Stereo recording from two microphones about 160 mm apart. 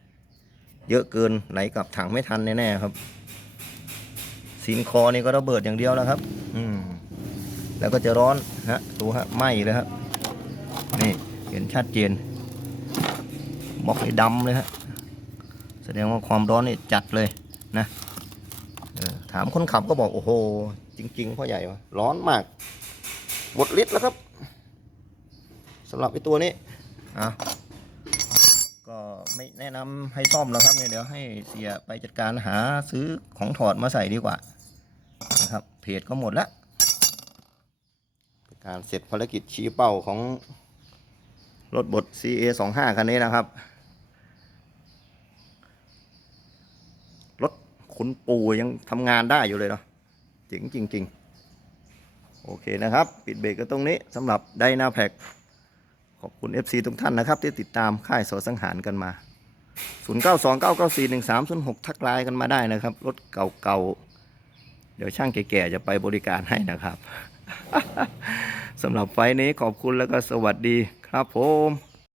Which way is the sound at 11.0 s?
10° left (ahead or behind).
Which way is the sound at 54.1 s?
20° left (ahead or behind).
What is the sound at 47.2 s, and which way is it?
Speech, 15° left (ahead or behind).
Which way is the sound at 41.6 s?
30° left (ahead or behind).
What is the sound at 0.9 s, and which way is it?
Speech, 15° left (ahead or behind).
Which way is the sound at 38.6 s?
5° left (ahead or behind).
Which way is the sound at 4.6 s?
10° left (ahead or behind).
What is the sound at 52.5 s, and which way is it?
Speech, 15° left (ahead or behind).